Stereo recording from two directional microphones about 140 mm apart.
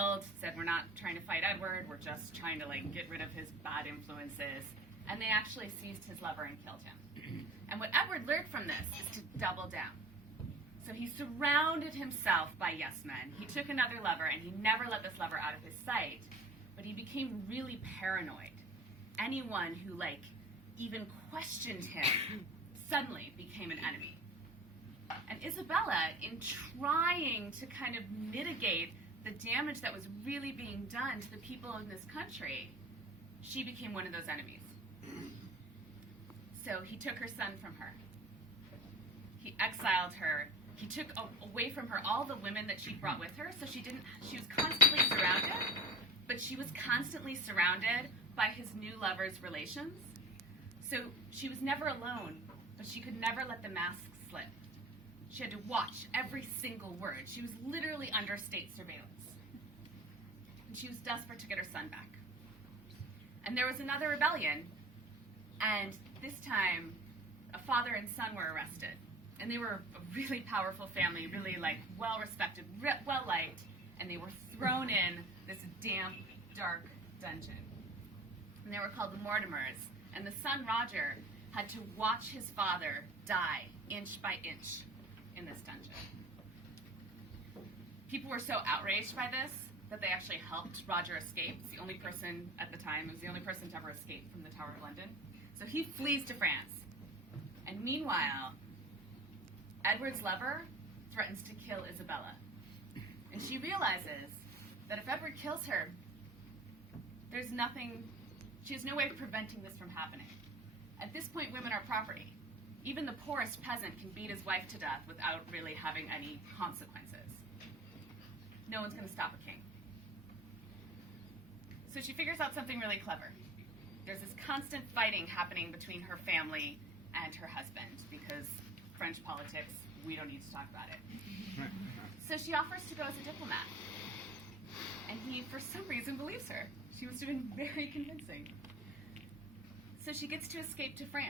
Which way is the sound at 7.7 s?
15° right (ahead or behind).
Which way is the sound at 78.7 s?
15° right (ahead or behind).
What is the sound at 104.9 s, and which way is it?
A woman's voice, 20° right (ahead or behind).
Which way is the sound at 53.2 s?
10° right (ahead or behind).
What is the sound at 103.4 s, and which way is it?
A woman's voice, 20° right (ahead or behind).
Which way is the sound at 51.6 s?
10° right (ahead or behind).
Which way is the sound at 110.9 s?
20° right (ahead or behind).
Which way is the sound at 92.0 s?
15° right (ahead or behind).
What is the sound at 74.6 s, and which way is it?
A woman's voice, 15° right (ahead or behind).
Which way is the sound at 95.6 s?
15° right (ahead or behind).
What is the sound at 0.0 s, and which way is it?
Speech, 10° right (ahead or behind).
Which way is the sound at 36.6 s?
10° right (ahead or behind).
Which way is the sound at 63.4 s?
10° right (ahead or behind).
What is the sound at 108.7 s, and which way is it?
A woman's voice, 15° right (ahead or behind).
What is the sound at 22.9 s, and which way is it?
Speech, 15° right (ahead or behind).